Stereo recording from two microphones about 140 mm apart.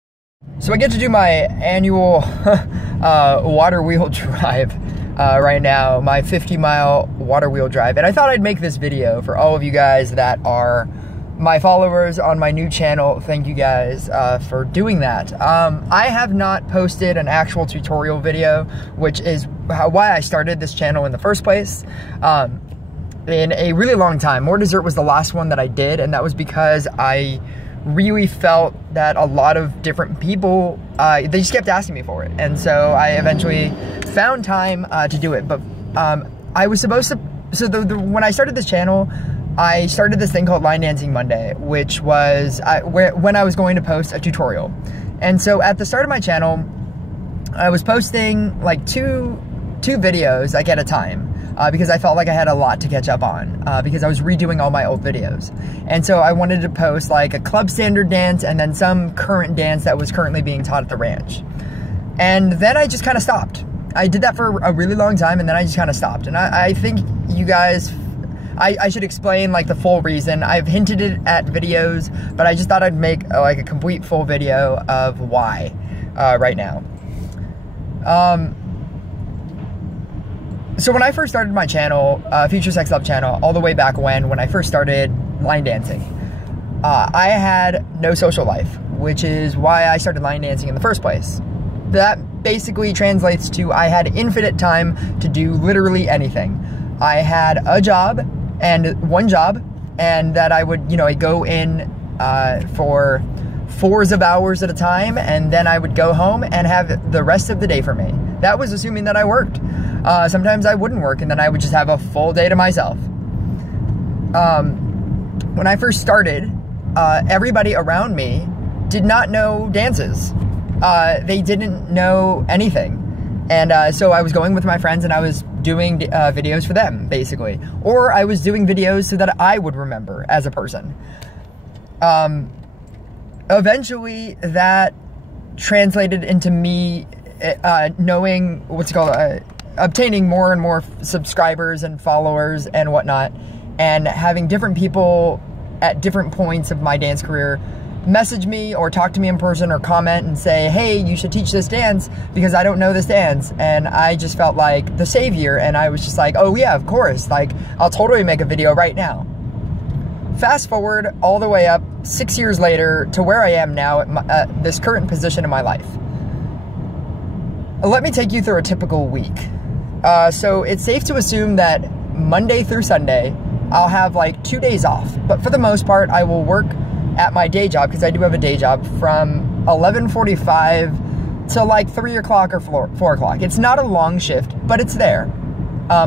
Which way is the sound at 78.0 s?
15° left (ahead or behind).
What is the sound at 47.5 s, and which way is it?
Speech, 15° left (ahead or behind).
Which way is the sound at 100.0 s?
15° left (ahead or behind).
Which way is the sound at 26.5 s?
5° left (ahead or behind).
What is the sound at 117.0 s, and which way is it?
Speech, 15° left (ahead or behind).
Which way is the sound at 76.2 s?
5° left (ahead or behind).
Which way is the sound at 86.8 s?
10° left (ahead or behind).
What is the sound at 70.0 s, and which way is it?
Speech, 15° left (ahead or behind).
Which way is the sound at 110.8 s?
15° left (ahead or behind).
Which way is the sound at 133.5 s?
10° left (ahead or behind).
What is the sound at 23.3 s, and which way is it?
Speech, 5° left (ahead or behind).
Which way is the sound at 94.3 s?
15° left (ahead or behind).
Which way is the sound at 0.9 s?
10° left (ahead or behind).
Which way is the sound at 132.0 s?
10° left (ahead or behind).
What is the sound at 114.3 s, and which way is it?
Speech, 15° left (ahead or behind).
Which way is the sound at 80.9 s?
20° left (ahead or behind).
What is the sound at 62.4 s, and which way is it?
Speech, 20° left (ahead or behind).